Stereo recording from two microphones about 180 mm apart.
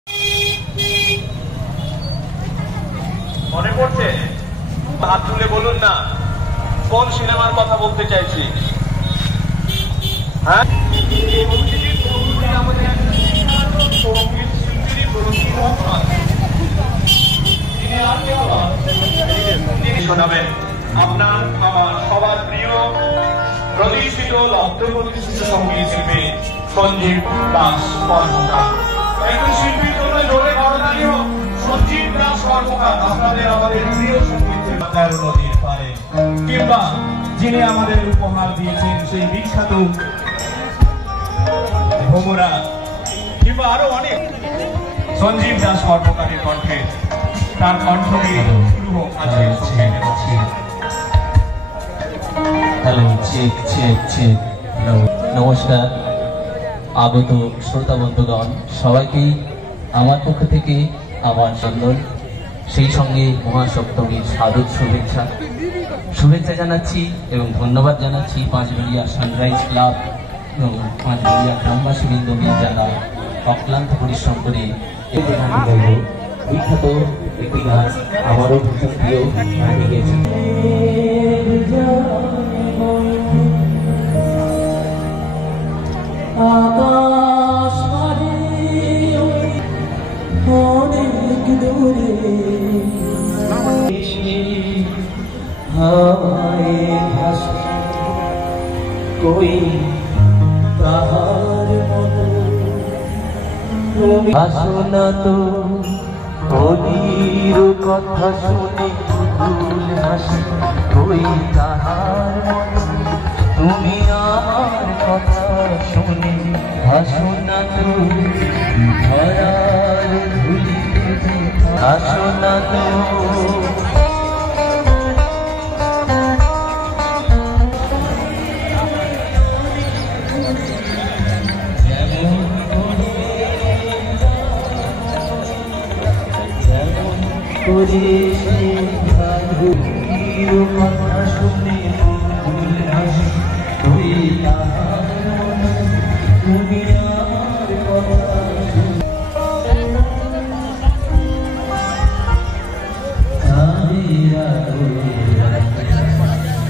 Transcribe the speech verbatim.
মনে পড়ছে? হাত তুলে বলুন না কোন সিনেমার কথা বলতে চাইছি। হ্যাঁ, শোনাবেন আপনার আমার সবার প্রিয় প্রতিষ্ঠিত লব্ধ প্রতিষ্ঠিত সঙ্গীত শিল্পী সঞ্জীব দাস কর্মকার। একজন শিল্পীর জন্য জোরে করতালিও সঞ্জীব দাস কর্মকার আপনাদের আমাদের প্রিয় সঙ্গীত নদীর পারে, কিংবা যিনি আমাদের উপহার দিয়েছেন সেই বিখ্যাত ভোমরা, কিংবা আরো অনেক সঞ্জীব দাস কর্মকারের কণ্ঠে তার কণ্ঠ দিয়ে শুরু হোক আজকের সঙ্গীত। Hello, check check check. নমস্কার আগত শ্রোতা বন্ধুগণ, সবাইকেই আমার পক্ষ থেকে আমার চন্দন, সেই সঙ্গে মহাসপ্তমীর সাধক শুভেচ্ছা শুভেচ্ছা জানাচ্ছি এবং ধন্যবাদ জানাচ্ছি পাঁচবেড়িয়া সানরাইজ ক্লাব এবং পাঁচবেড়িয়া গ্রামবাসী বৃন্দ যারা অক্লান্ত পরিশ্রম করে বিখ্যাত একটি গান আমারও ভীষণ প্রিয় গানটি গেয়েছেন। আকাশ অনেক দূরে হাওয়ায় ভাসে কই তাহার মতো আসো না তো অলির কথা শুনে ভুল হাসি কই তাহার মতো তুমি আমার কথা শুনে আসো না তো ধরার ধুলি আসো না তো কথা শুনে তুমি আমার কথা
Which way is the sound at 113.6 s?
20° left (ahead or behind).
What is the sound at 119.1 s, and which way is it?
Music, 70° left (ahead or behind).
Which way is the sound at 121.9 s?
30° left (ahead or behind).